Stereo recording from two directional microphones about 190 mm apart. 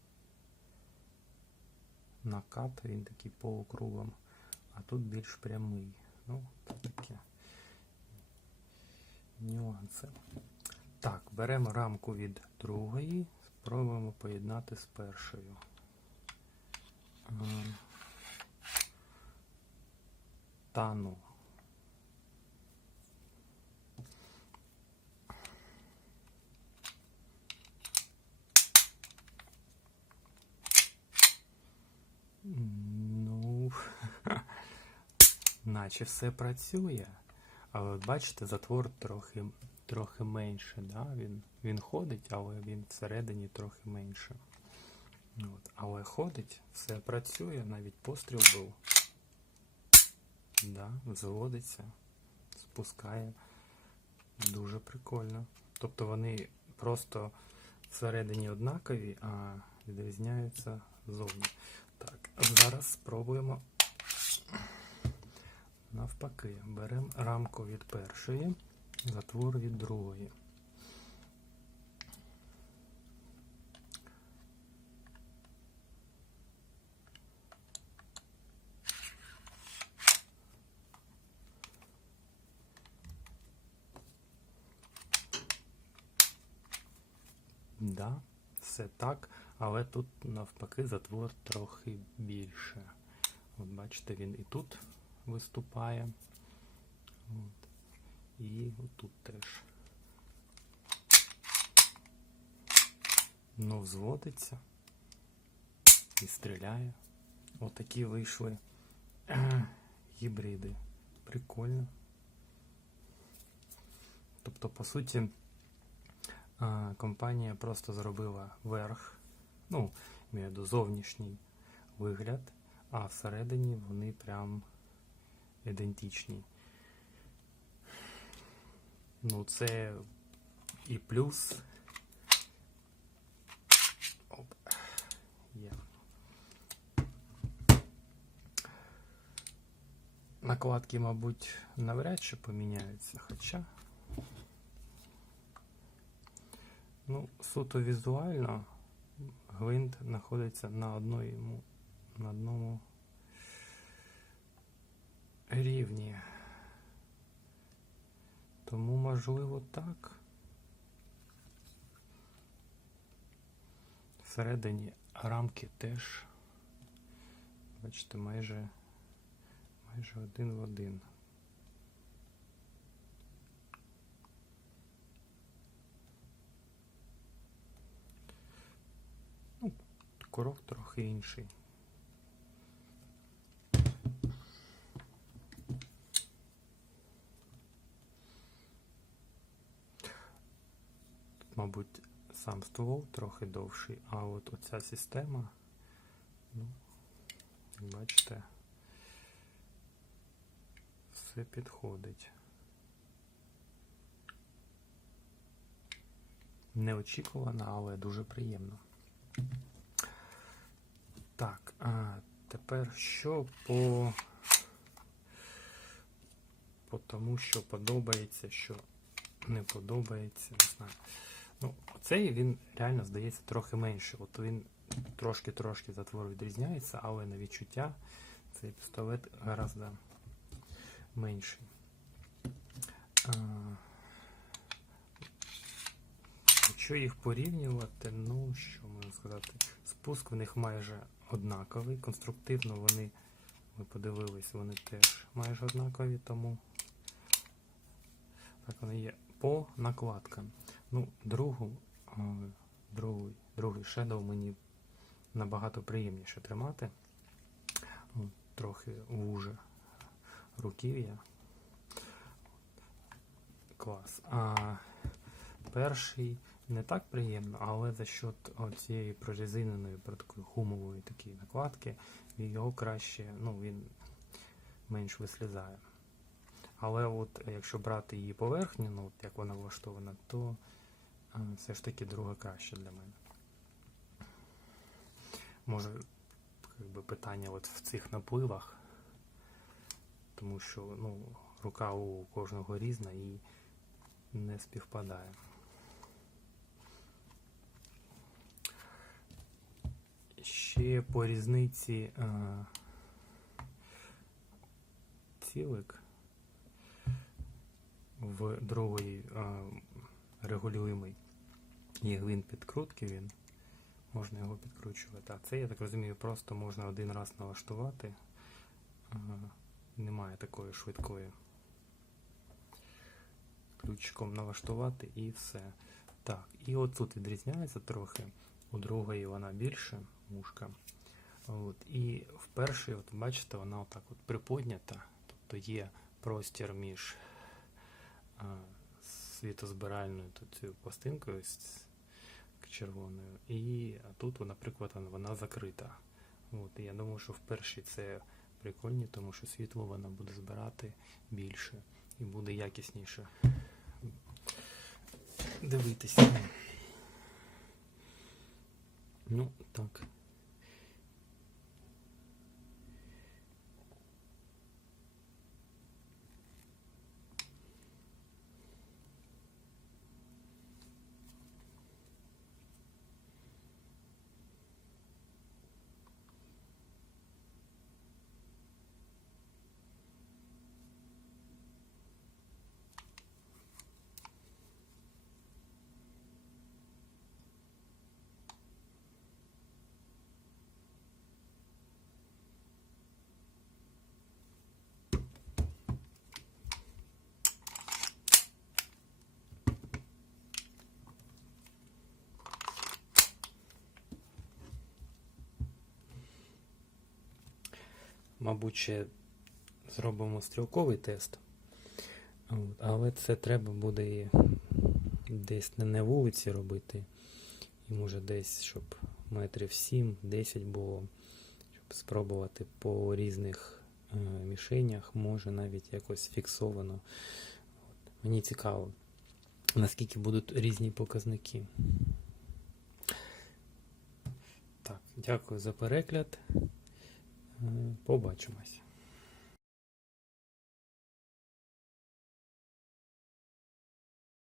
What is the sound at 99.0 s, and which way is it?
Speech, 10° left (ahead or behind).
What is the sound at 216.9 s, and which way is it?
Speech, 10° left (ahead or behind).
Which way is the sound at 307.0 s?
10° left (ahead or behind).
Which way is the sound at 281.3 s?
15° left (ahead or behind).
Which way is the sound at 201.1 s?
10° left (ahead or behind).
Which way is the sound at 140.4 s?
15° left (ahead or behind).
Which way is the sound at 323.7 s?
10° left (ahead or behind).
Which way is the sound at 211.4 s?
15° left (ahead or behind).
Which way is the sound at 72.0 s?
20° left (ahead or behind).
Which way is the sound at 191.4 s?
15° left (ahead or behind).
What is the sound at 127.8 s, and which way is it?
Gasp, 10° left (ahead or behind).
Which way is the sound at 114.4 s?
15° left (ahead or behind).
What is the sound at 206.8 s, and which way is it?
Speech, 15° left (ahead or behind).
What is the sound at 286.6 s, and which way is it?
Speech, 15° left (ahead or behind).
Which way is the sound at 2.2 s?
15° left (ahead or behind).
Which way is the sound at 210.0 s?
15° left (ahead or behind).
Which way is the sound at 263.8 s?
15° left (ahead or behind).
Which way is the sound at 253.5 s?
15° left (ahead or behind).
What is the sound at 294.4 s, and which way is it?
Speech, 15° left (ahead or behind).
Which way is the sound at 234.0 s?
15° left (ahead or behind).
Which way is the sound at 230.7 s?
15° left (ahead or behind).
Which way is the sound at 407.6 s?
Centre (ahead or behind).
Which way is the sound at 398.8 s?
10° left (ahead or behind).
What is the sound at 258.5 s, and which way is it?
Speech, 10° left (ahead or behind).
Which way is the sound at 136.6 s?
10° left (ahead or behind).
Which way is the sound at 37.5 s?
15° left (ahead or behind).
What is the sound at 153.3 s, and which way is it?
Snort, 15° left (ahead or behind).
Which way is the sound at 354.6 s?
10° left (ahead or behind).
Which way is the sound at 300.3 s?
15° left (ahead or behind).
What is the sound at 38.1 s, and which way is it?
Speech, 15° left (ahead or behind).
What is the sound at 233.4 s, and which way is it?
Speech, 10° left (ahead or behind).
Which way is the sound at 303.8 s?
10° left (ahead or behind).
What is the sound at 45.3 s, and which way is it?
Speech, 15° left (ahead or behind).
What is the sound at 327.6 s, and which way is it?
Speech, 15° left (ahead or behind).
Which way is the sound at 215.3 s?
10° left (ahead or behind).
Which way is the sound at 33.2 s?
15° left (ahead or behind).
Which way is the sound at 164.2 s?
10° left (ahead or behind).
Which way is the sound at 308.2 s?
10° left (ahead or behind).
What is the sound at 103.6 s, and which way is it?
Speech, 10° left (ahead or behind).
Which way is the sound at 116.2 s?
15° left (ahead or behind).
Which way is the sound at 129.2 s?
10° left (ahead or behind).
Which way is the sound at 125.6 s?
15° left (ahead or behind).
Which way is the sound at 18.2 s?
10° left (ahead or behind).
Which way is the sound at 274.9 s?
15° left (ahead or behind).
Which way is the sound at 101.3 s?
10° left (ahead or behind).